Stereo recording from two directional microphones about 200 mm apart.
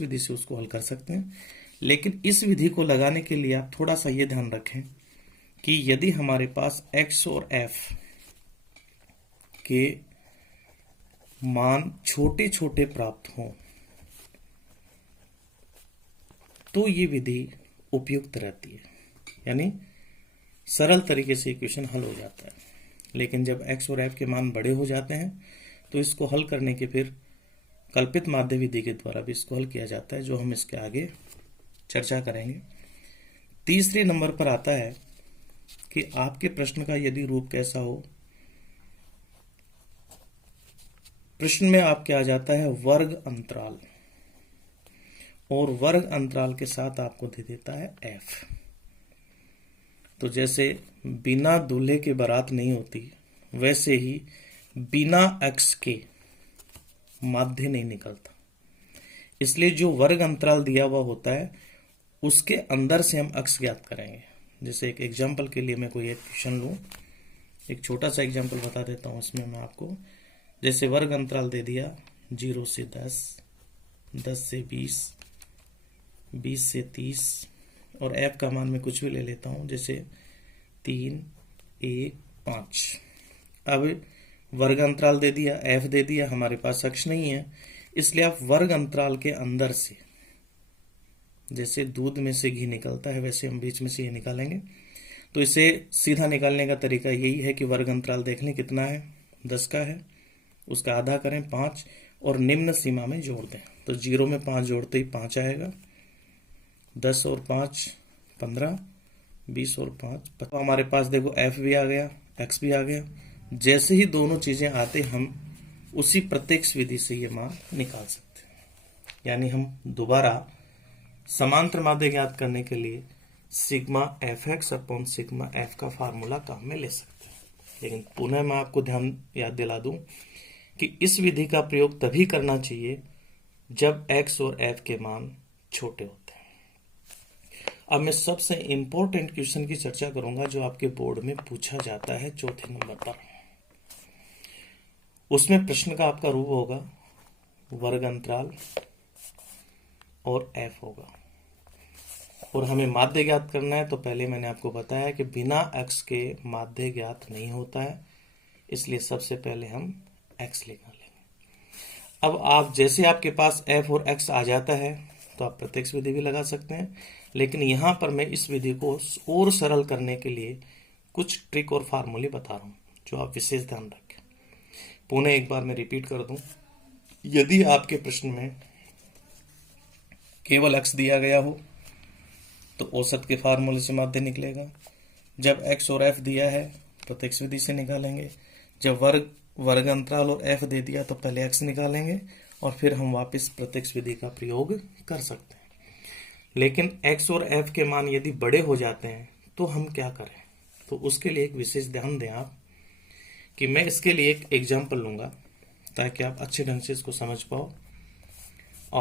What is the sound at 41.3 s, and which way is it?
Speech, 55° left (ahead or behind).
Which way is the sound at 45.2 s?
50° left (ahead or behind).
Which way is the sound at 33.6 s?
55° left (ahead or behind).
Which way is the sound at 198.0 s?
50° left (ahead or behind).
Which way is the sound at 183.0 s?
50° left (ahead or behind).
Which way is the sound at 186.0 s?
55° left (ahead or behind).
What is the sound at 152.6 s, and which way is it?
Speech, 45° left (ahead or behind).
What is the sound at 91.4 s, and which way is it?
Speech, 55° left (ahead or behind).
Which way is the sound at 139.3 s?
50° left (ahead or behind).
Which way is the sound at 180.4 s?
50° left (ahead or behind).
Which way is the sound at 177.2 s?
50° left (ahead or behind).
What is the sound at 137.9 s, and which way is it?
Speech, 50° left (ahead or behind).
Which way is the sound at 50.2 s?
50° left (ahead or behind).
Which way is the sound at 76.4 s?
60° left (ahead or behind).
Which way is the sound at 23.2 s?
50° left (ahead or behind).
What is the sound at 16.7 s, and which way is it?
Speech, 50° left (ahead or behind).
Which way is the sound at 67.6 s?
60° left (ahead or behind).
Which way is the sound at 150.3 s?
50° left (ahead or behind).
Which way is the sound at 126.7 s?
45° left (ahead or behind).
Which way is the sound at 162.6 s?
50° left (ahead or behind).